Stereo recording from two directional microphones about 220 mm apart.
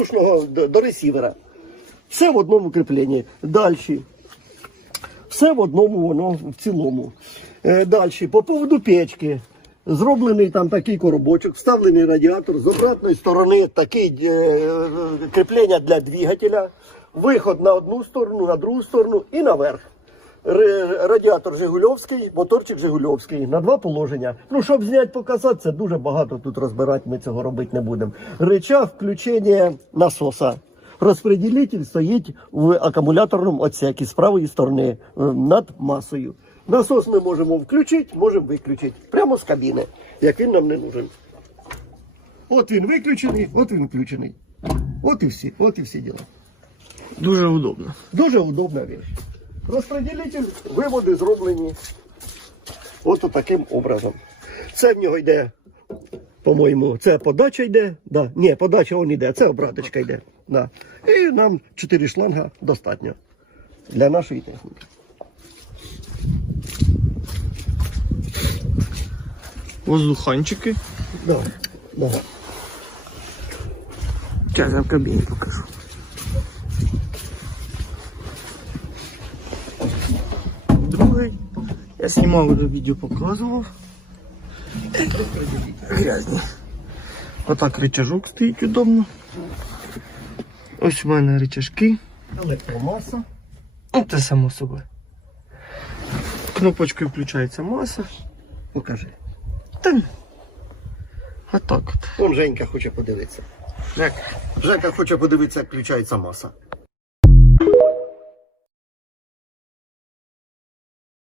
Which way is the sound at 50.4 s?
10° right (ahead or behind).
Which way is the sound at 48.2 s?
45° right (ahead or behind).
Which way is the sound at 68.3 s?
45° right (ahead or behind).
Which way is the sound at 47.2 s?
10° right (ahead or behind).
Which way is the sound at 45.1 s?
45° right (ahead or behind).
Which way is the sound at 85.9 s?
10° right (ahead or behind).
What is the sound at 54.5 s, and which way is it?
Speech, 45° right (ahead or behind).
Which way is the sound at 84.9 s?
20° right (ahead or behind).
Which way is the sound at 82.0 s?
10° right (ahead or behind).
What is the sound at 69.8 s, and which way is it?
Speech, 5° right (ahead or behind).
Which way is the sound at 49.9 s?
25° right (ahead or behind).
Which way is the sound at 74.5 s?
10° right (ahead or behind).